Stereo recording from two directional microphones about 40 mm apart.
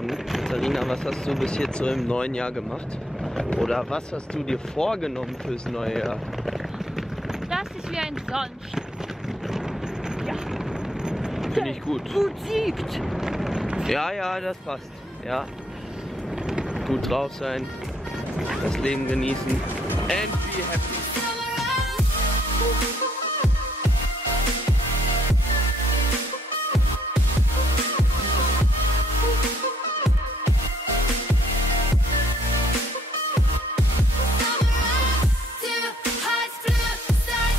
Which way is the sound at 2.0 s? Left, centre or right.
Left.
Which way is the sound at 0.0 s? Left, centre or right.
Centre.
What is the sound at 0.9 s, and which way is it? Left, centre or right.
Speech, centre.